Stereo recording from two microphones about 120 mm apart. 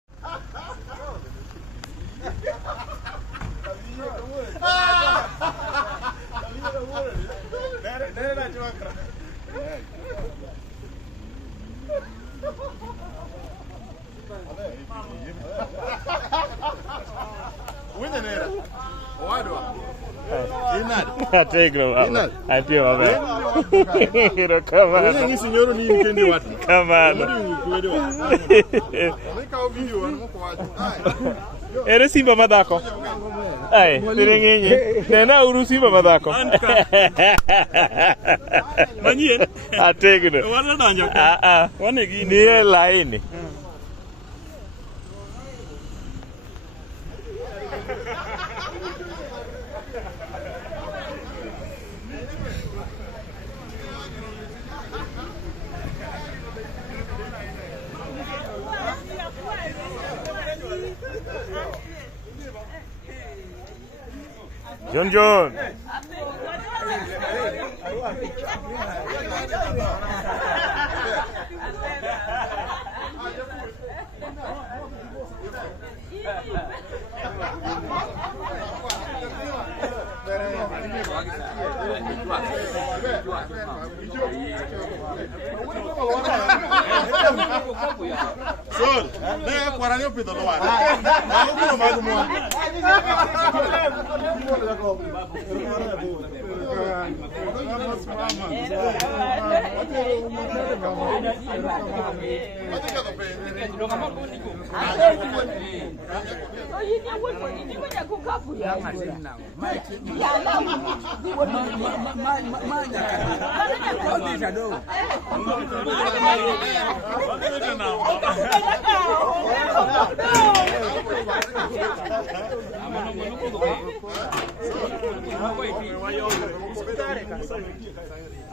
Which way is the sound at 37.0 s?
70° right (ahead or behind).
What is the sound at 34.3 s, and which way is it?
Speech, 25° right (ahead or behind).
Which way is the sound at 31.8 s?
70° right (ahead or behind).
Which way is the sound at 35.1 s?
45° right (ahead or behind).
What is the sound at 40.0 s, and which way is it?
Speech, 65° right (ahead or behind).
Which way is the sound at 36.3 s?
55° right (ahead or behind).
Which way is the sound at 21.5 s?
45° right (ahead or behind).